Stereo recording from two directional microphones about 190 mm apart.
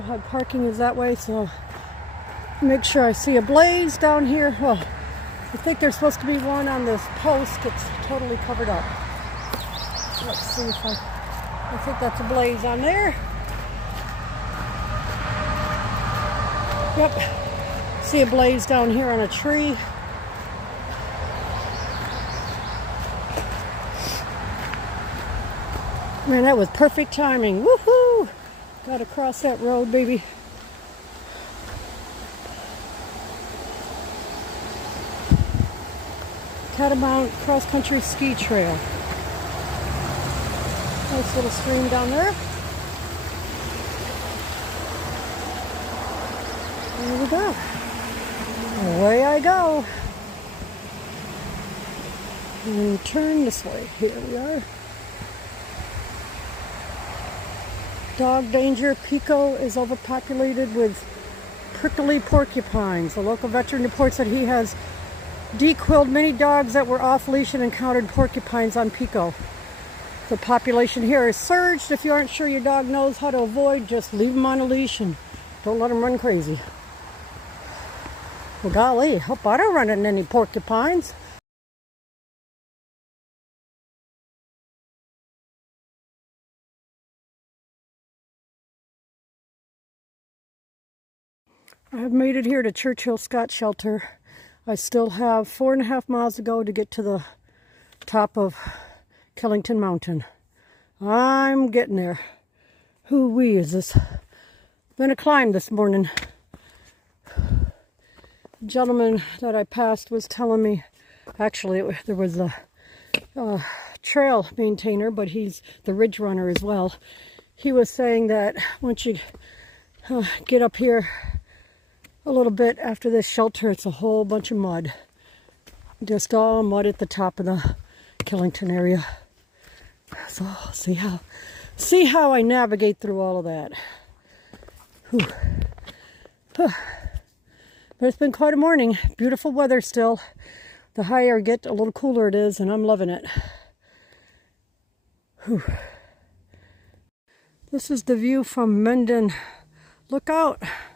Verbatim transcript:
Parking is that way, so make sure I see a blaze down here. Oh, I think there's supposed to be one on this post. It's totally covered up. Let's see if I, I think that's a blaze on there. Yep, see a blaze down here on a tree. Man, that was perfect timing. Woohoo! Got to cross that road, baby. Catamount cross-country ski trail. Nice little stream down there. There we go. Away I go. And turn this way. Here we are. Dog danger. Pico is overpopulated with prickly porcupines. The local veteran reports that he has dequilled many dogs that were off leash and encountered porcupines on Pico. The population here is surged. If you aren't sure your dog knows how to avoid, just leave him on a leash and don't let him run crazy. Well, golly, hope I don't run into any porcupines. I have made it here to Churchill Scott Shelter. I still have four and a half miles to go to get to the top of Kellington Mountain. I'm getting there. Hoo-wee, is this been a climb this morning. The gentleman that I passed was telling me, actually it, there was a, a trail maintainer, but he's the ridge runner as well. He was saying that once you uh, get up here a little bit after this shelter, it's a whole bunch of mud. Just all mud at the top of the Kellington area. So I'll see how see how I navigate through all of that. Whew. But it's been quite a morning. Beautiful weather still. The higher I get, a little cooler it is, and I'm loving it. Whew. This is the view from Menden Lookout.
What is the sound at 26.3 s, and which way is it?
Speech, 20° left (ahead or behind).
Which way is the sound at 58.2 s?
30° left (ahead or behind).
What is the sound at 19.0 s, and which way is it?
Speech, 20° left (ahead or behind).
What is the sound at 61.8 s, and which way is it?
Speech, 15° left (ahead or behind).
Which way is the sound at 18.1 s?
35° left (ahead or behind).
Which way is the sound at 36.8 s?
30° left (ahead or behind).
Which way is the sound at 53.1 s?
30° left (ahead or behind).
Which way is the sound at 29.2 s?
30° left (ahead or behind).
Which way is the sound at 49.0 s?
15° left (ahead or behind).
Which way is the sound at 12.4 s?
40° left (ahead or behind).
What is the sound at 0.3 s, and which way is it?
Speech, 25° left (ahead or behind).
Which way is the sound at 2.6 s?
20° left (ahead or behind).